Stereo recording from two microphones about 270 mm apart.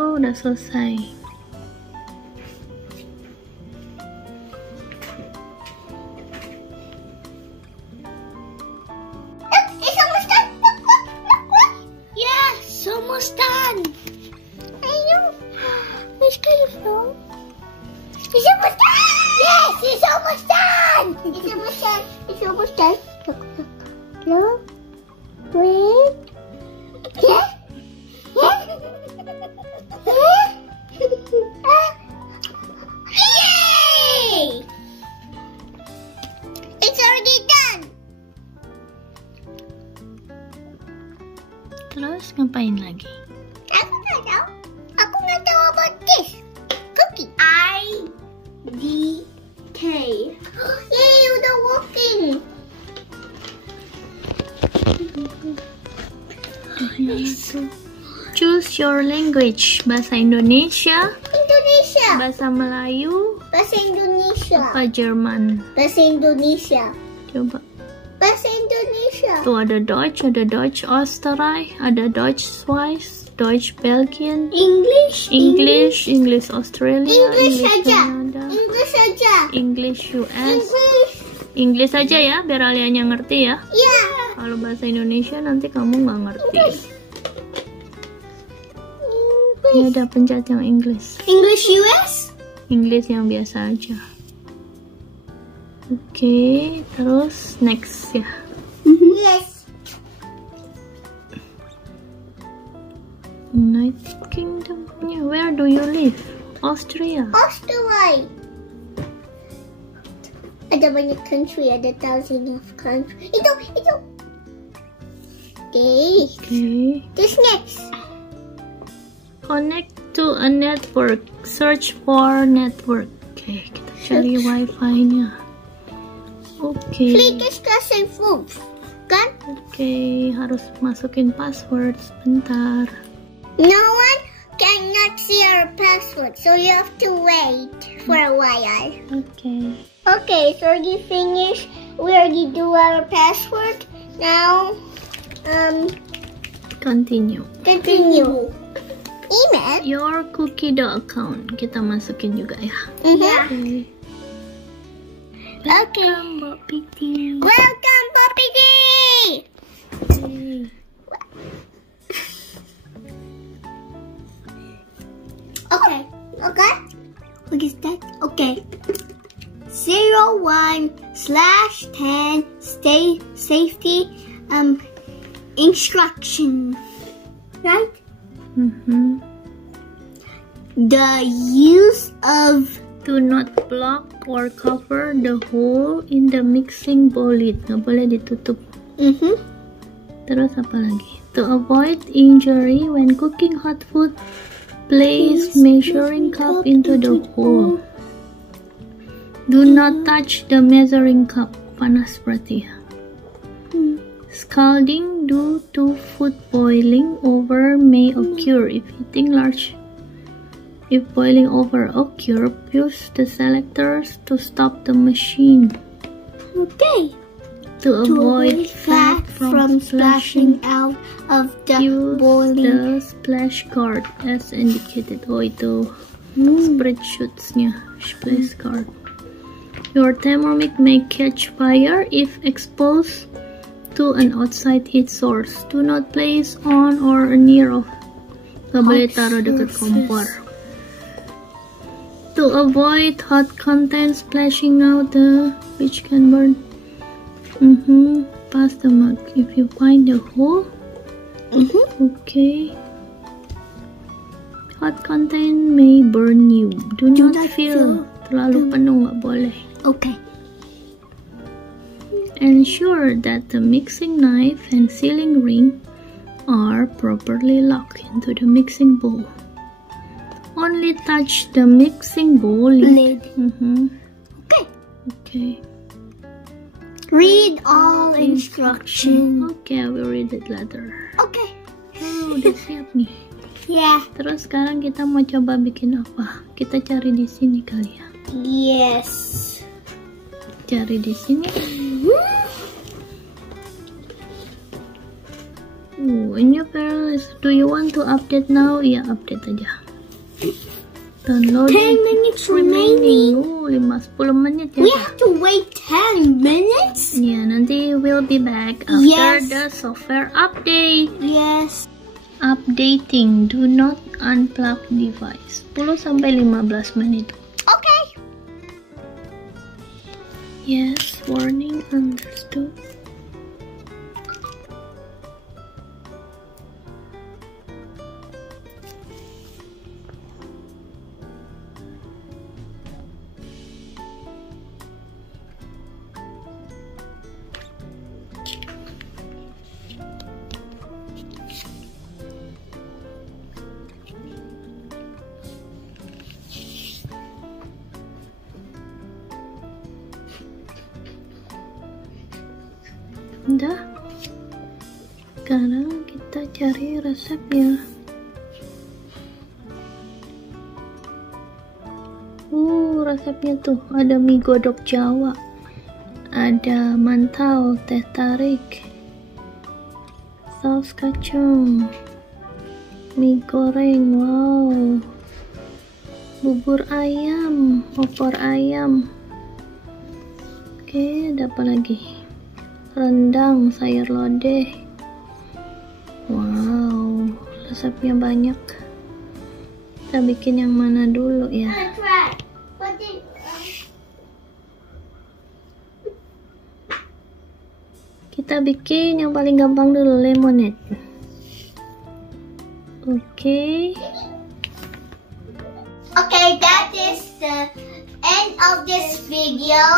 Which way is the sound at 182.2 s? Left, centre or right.
Left.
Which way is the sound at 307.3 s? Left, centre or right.
Centre.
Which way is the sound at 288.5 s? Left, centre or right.
Left.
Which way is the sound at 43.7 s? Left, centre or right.
Left.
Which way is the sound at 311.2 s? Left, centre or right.
Left.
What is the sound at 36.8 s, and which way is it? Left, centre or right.
Music, left.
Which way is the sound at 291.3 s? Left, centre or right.
Centre.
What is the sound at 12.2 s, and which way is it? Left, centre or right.
Music, left.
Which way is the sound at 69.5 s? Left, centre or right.
Centre.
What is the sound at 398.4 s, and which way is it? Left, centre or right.
A woman's voice, centre.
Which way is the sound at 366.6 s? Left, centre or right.
Centre.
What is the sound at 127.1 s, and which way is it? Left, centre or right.
A child's voice, left.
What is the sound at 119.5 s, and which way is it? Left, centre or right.
Speech, centre.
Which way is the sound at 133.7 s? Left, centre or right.
Left.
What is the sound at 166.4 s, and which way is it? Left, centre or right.
Music, left.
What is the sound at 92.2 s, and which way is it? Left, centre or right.
Speech, centre.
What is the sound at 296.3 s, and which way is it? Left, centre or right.
Speech, centre.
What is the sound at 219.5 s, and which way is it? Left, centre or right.
Music, left.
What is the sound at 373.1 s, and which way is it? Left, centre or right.
Child singing, centre.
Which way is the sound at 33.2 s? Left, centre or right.
Left.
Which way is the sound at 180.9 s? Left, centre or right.
Left.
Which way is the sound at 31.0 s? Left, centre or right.
Left.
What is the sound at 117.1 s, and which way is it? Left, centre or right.
A child's voice, left.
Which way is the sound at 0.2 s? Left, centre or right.
Centre.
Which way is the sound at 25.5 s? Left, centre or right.
Left.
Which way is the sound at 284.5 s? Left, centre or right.
Centre.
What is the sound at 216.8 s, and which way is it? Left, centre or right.
Music, centre.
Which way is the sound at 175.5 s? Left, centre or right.
Left.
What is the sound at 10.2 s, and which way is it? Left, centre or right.
Dog, left.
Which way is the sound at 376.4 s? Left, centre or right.
Centre.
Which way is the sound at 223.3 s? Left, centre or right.
Centre.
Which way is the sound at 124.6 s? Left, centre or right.
Centre.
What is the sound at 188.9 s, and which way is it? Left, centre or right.
Speech, centre.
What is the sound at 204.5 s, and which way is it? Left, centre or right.
Speech, centre.